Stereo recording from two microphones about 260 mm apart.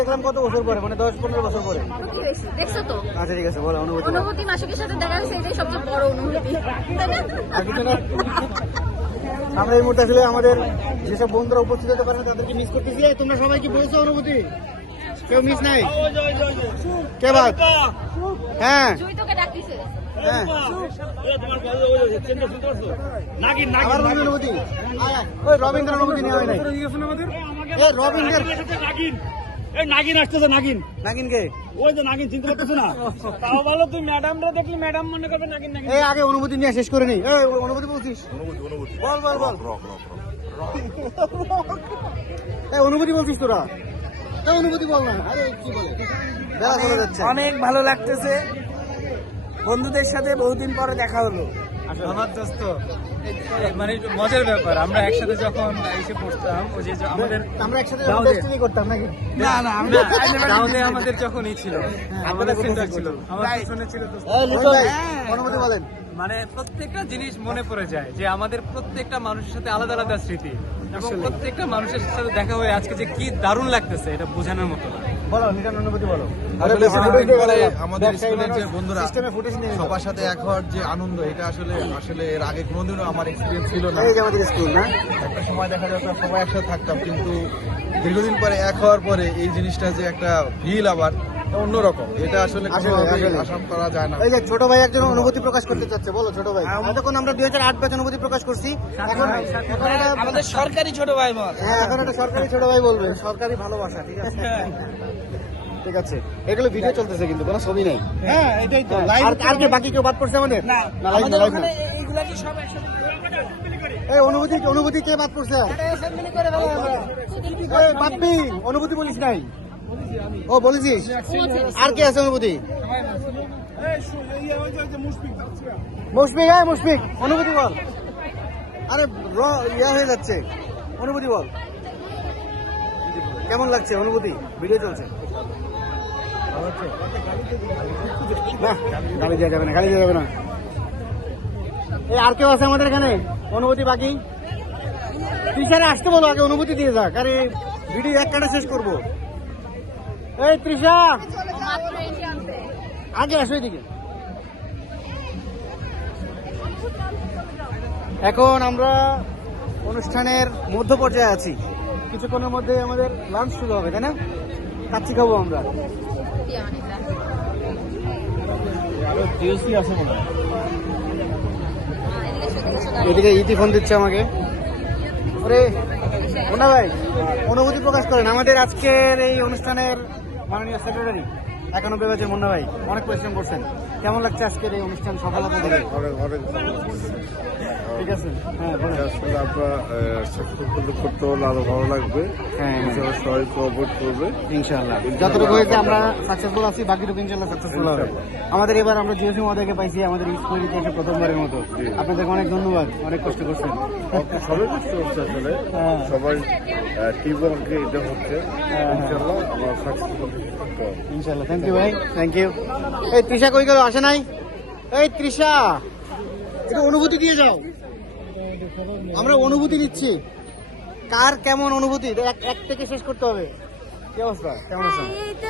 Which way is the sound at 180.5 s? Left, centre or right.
Centre.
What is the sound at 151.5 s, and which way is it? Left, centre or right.
Hubbub, centre.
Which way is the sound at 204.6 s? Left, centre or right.
Centre.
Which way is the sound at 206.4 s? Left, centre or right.
Right.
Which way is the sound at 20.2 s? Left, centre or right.
Centre.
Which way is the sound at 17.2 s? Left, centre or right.
Centre.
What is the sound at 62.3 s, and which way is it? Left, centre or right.
Speech, centre.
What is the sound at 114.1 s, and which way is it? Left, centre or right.
A man's voice, centre.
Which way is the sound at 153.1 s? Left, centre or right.
Centre.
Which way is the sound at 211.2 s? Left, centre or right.
Centre.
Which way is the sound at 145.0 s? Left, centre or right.
Right.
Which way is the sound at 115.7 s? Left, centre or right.
Centre.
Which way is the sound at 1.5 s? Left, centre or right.
Left.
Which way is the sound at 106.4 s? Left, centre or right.
Centre.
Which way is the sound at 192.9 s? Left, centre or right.
Centre.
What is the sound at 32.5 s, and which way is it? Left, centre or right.
Speech, centre.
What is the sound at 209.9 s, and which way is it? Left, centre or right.
Speech, centre.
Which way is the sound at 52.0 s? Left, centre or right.
Centre.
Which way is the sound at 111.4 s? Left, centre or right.
Centre.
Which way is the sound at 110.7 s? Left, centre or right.
Right.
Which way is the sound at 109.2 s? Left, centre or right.
Centre.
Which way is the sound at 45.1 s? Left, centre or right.
Left.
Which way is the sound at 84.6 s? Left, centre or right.
Right.